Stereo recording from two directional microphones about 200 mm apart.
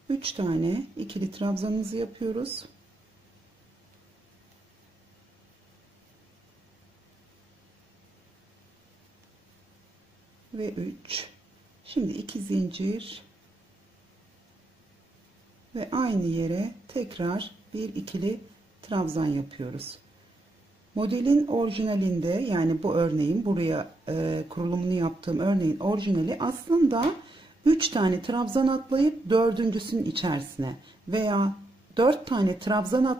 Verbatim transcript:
üç tane ikili trabzanımızı yapıyoruz. Ve üç. Şimdi iki zincir ve aynı yere tekrar bir ikili trabzan yapıyoruz. Modelin orijinalinde, yani bu örneğin buraya e, kurulumunu yaptığım örneğin orijinali aslında üç tane trabzan atlayıp dördüncüsünün içerisine veya dört tane trabzan atlayıp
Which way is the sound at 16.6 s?
25° right (ahead or behind).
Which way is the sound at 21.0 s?
25° right (ahead or behind).